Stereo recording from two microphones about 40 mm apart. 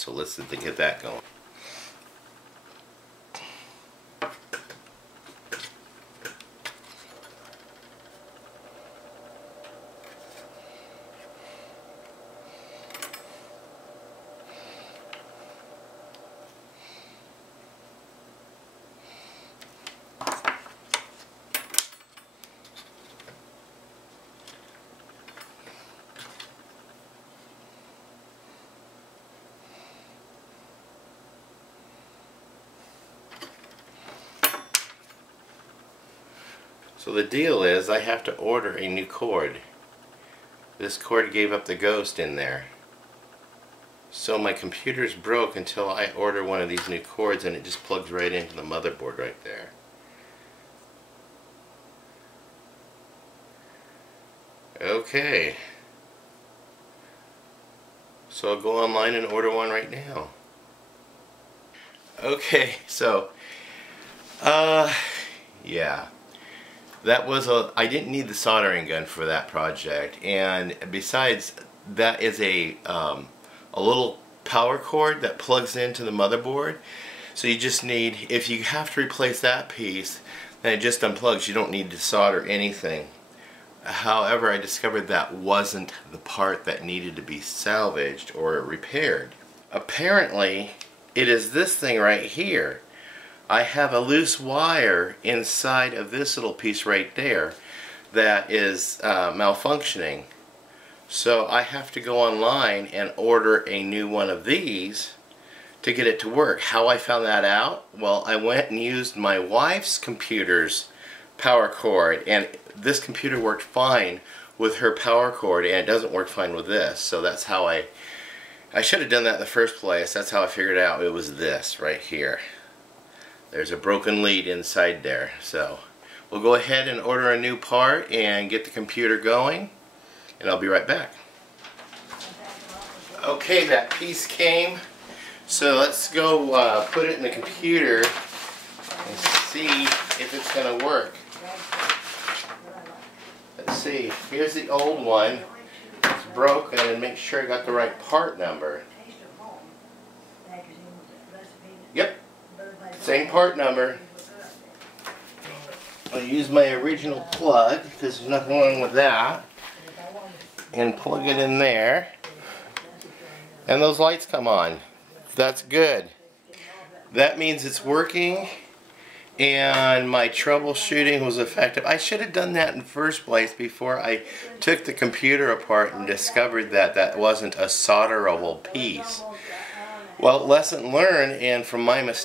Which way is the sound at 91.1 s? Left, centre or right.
Right.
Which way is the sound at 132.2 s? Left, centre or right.
Centre.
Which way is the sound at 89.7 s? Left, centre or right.
Right.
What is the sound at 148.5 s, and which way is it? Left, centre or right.
Speech, centre.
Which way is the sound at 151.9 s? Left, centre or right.
Right.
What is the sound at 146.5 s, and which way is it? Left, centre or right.
Speech, right.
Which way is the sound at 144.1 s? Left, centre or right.
Right.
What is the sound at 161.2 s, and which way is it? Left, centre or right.
Speech, right.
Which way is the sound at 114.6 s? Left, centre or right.
Right.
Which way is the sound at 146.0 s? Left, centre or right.
Right.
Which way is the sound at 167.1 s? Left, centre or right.
Centre.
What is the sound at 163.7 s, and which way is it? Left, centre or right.
Speech, right.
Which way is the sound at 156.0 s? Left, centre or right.
Centre.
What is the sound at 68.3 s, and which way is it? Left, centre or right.
Speech, centre.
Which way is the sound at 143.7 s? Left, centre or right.
Right.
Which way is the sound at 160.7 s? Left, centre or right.
Centre.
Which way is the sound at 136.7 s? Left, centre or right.
Centre.